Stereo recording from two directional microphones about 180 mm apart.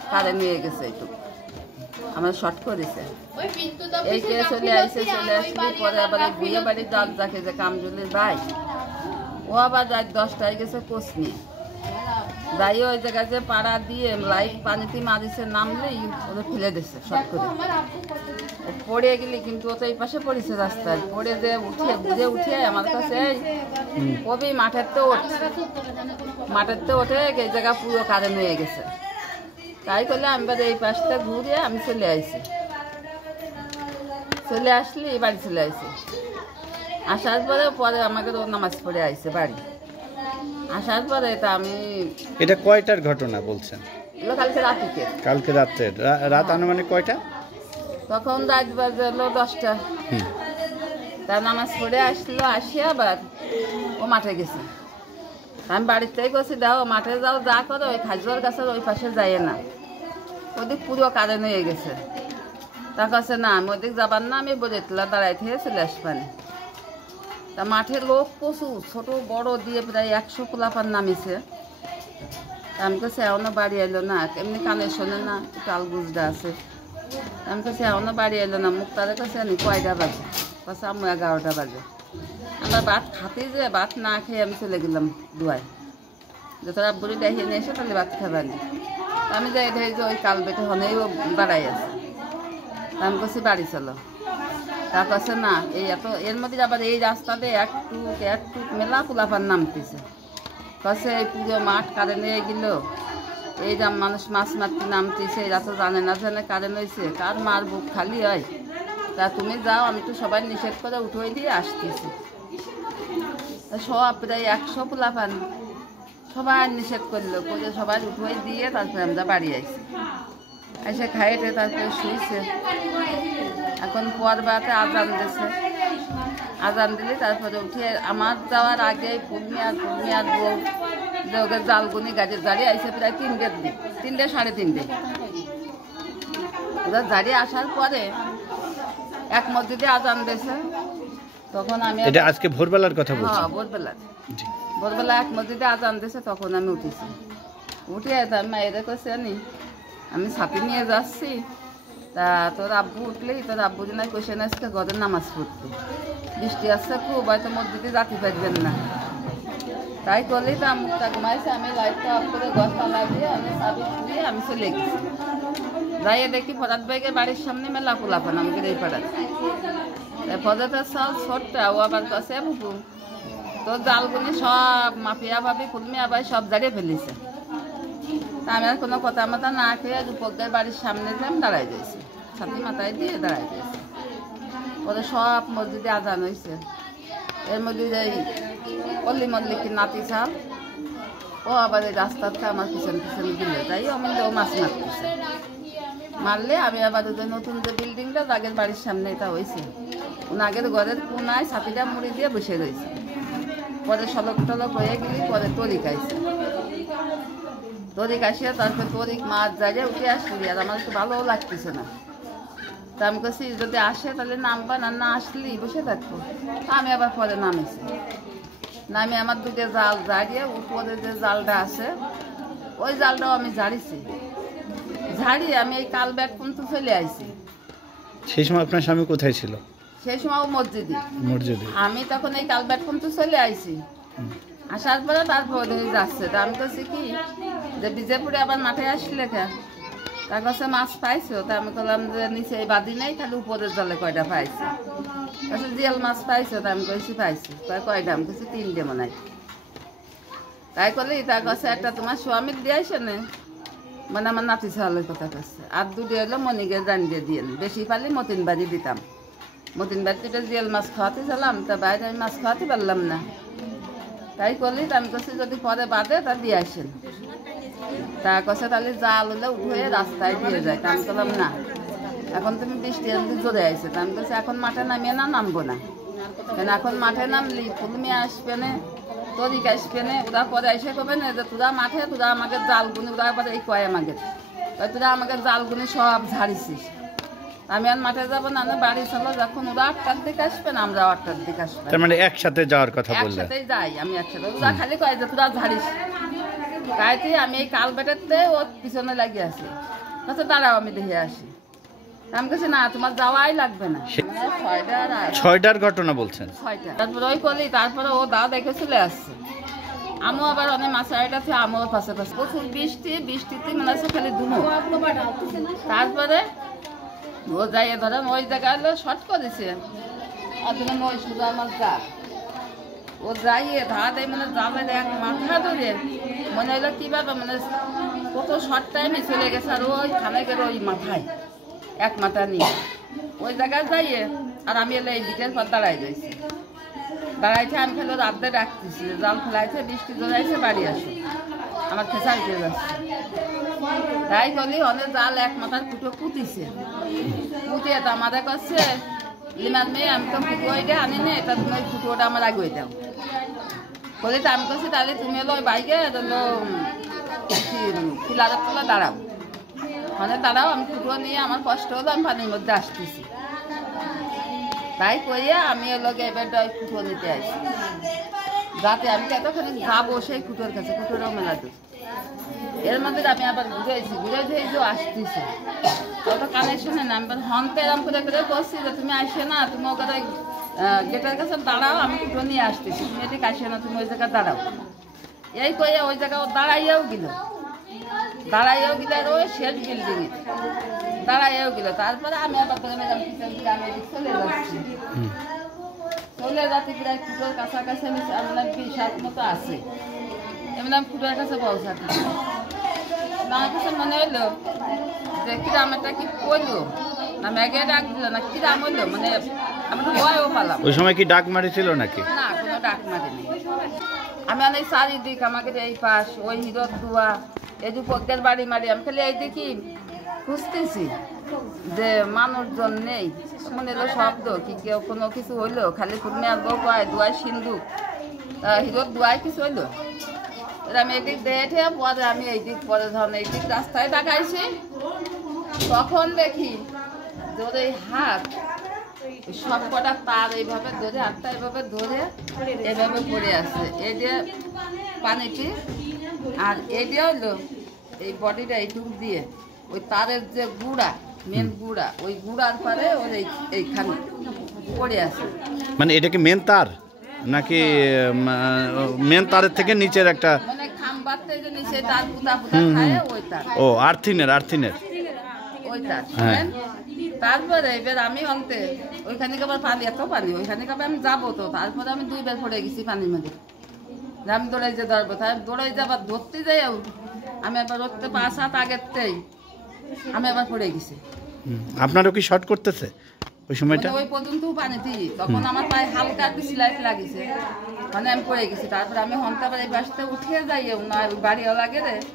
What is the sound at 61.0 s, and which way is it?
Speech, 5° right (ahead or behind).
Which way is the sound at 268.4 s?
15° right (ahead or behind).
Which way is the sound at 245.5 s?
15° right (ahead or behind).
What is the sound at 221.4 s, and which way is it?
A woman's voice, 15° right (ahead or behind).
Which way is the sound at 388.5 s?
10° right (ahead or behind).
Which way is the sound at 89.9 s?
10° right (ahead or behind).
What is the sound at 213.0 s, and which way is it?
A woman's voice, 10° right (ahead or behind).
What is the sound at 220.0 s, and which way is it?
A woman's voice, 15° right (ahead or behind).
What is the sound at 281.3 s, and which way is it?
A woman's voice, 15° right (ahead or behind).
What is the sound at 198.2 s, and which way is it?
A woman's voice, 25° right (ahead or behind).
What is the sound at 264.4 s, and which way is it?
A woman's voice, 15° right (ahead or behind).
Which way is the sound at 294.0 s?
10° right (ahead or behind).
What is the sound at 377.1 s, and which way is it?
A woman's voice, 25° right (ahead or behind).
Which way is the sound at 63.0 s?
10° right (ahead or behind).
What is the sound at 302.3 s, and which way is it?
A woman's voice, 15° right (ahead or behind).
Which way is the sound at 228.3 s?
10° left (ahead or behind).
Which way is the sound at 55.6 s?
15° right (ahead or behind).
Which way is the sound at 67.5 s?
5° right (ahead or behind).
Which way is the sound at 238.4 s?
25° right (ahead or behind).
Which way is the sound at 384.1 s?
15° right (ahead or behind).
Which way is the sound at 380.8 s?
20° right (ahead or behind).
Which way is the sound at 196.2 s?
15° right (ahead or behind).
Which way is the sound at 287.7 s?
10° right (ahead or behind).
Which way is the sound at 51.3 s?
10° right (ahead or behind).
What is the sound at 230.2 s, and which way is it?
A woman's voice, 15° right (ahead or behind).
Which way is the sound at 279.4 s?
15° right (ahead or behind).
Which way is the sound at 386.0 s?
20° right (ahead or behind).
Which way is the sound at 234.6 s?
10° right (ahead or behind).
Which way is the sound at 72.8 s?
5° right (ahead or behind).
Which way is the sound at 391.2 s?
10° right (ahead or behind).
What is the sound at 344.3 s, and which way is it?
A woman's voice, 10° right (ahead or behind).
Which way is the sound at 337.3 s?
10° right (ahead or behind).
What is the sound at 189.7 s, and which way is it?
A woman's voice, 15° right (ahead or behind).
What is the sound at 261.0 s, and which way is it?
A woman's voice, 10° right (ahead or behind).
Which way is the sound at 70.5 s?
5° right (ahead or behind).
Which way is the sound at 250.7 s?
10° right (ahead or behind).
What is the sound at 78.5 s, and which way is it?
A woman's voice, 5° right (ahead or behind).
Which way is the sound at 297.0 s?
10° right (ahead or behind).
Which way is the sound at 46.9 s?
15° left (ahead or behind).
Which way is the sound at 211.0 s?
15° right (ahead or behind).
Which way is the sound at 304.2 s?
5° left (ahead or behind).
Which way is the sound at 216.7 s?
30° right (ahead or behind).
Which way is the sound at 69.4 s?
5° right (ahead or behind).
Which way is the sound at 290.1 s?
15° right (ahead or behind).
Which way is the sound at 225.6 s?
15° right (ahead or behind).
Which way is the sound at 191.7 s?
15° right (ahead or behind).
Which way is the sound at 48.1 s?
15° right (ahead or behind).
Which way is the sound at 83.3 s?
5° right (ahead or behind).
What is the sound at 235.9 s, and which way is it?
A woman's voice, 20° right (ahead or behind).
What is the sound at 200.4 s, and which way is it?
A woman's voice, 20° right (ahead or behind).